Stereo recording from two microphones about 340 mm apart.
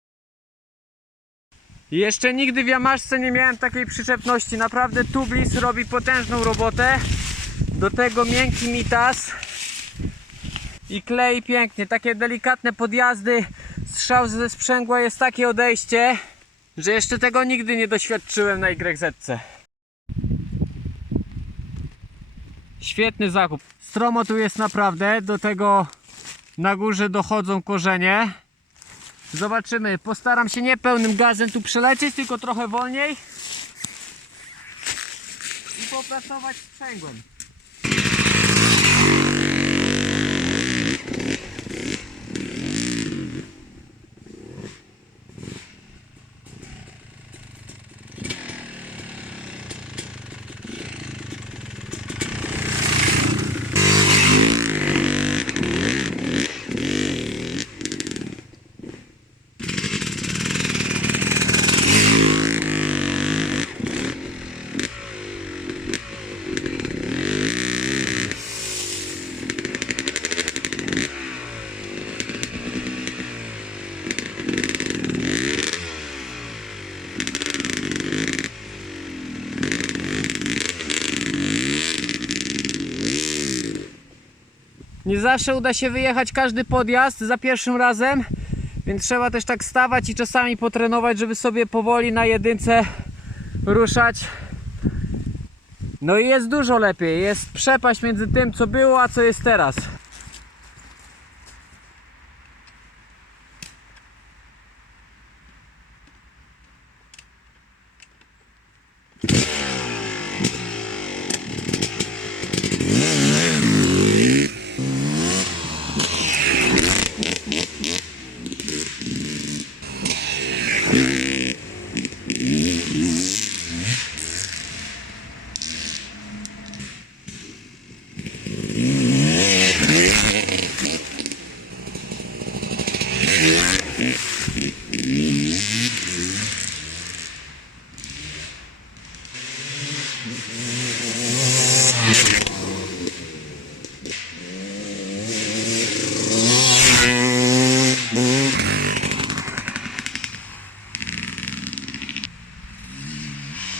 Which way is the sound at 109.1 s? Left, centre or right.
Centre.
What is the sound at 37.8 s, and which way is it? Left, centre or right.
Motorcycle, centre.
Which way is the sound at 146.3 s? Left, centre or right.
Centre.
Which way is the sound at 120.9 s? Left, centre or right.
Centre.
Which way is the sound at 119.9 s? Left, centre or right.
Right.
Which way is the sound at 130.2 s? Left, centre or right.
Right.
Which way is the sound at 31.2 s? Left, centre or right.
Centre.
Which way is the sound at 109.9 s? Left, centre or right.
Centre.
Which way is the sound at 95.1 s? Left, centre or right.
Left.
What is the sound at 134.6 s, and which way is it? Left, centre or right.
Fart, centre.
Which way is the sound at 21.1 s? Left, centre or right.
Right.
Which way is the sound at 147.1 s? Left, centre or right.
Centre.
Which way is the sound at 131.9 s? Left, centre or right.
Right.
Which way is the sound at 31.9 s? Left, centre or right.
Centre.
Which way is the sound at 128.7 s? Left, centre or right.
Centre.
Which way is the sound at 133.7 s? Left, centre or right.
Centre.